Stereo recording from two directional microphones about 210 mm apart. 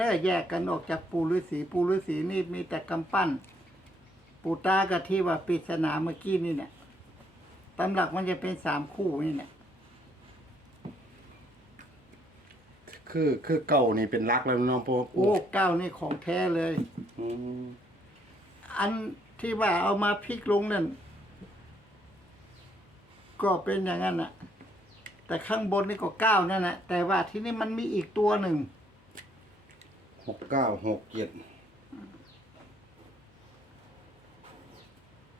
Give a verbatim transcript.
แยกกันออกจากปู่ฤาษีปู่ฤาษีนี่มีแต่กำปั้นปู่ตากับที่ว่าปริศนาเมื่อกี้นี่เนี่ยตำหลักมันจะเป็นสามคู่นี่เนี่ยคือคือเก่านี่เป็นรักแล้วน้องปู่โอ้เก้านี่ของแท้เลยอืมอันที่ว่าเอามาพลิกลงนั่นก็เป็นอย่างนั้นน่ะแต่ข้างบนนี่ก็เก้านั่นแหละแต่ว่าที่นี่มันมีอีกตัวหนึ่งหกเก้าหกเจ็ด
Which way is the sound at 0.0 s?
5° left (ahead or behind).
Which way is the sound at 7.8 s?
10° left (ahead or behind).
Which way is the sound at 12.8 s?
45° right (ahead or behind).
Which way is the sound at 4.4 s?
5° left (ahead or behind).